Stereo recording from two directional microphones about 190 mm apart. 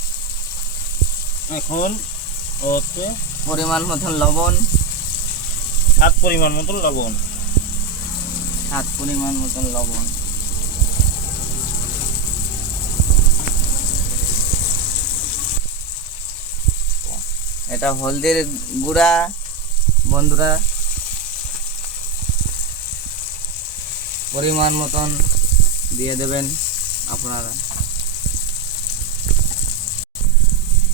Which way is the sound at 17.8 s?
5° left (ahead or behind).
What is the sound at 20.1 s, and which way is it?
Speech, 15° right (ahead or behind).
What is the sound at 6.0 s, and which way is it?
Speech, 50° left (ahead or behind).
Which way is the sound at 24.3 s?
30° right (ahead or behind).